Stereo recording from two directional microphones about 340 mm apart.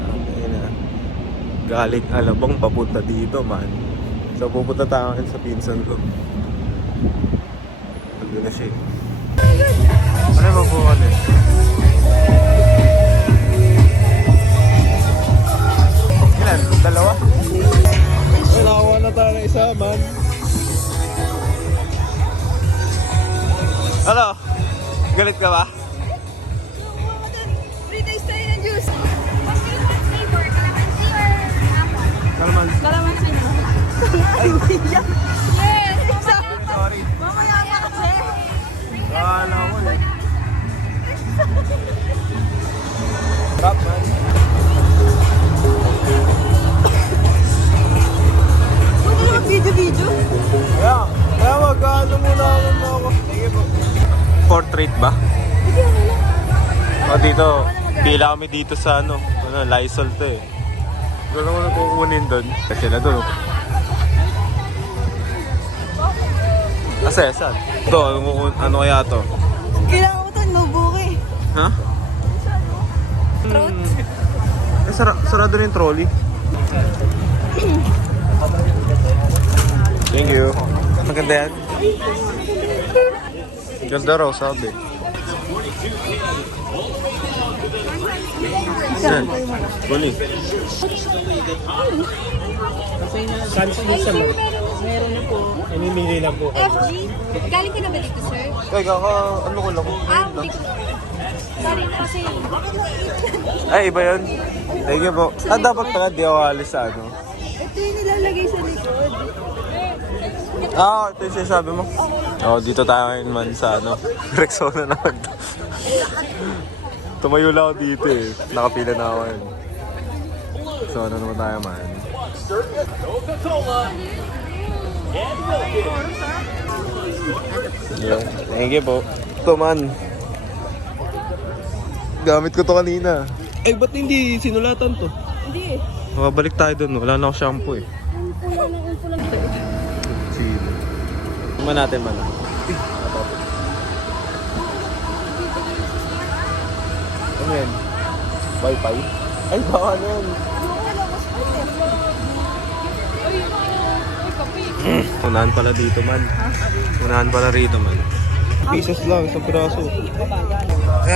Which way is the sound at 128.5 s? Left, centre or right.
Centre.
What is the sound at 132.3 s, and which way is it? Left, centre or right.
Speech, centre.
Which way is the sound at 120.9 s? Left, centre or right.
Centre.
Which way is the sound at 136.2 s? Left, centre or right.
Centre.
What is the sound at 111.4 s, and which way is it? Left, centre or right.
Speech, centre.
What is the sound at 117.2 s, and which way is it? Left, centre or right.
Speech, centre.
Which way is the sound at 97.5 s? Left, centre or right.
Left.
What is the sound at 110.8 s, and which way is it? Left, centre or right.
Speech, centre.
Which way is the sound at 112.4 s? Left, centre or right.
Centre.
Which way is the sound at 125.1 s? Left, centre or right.
Centre.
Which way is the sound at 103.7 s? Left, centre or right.
Centre.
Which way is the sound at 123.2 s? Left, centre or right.
Centre.